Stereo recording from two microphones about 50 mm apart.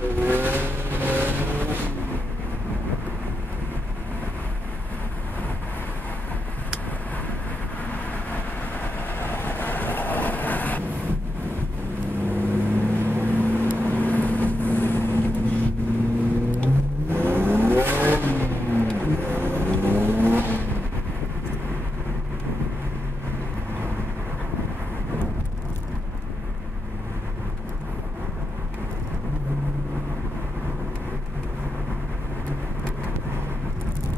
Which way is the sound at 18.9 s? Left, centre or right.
Right.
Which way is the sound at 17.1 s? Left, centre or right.
Right.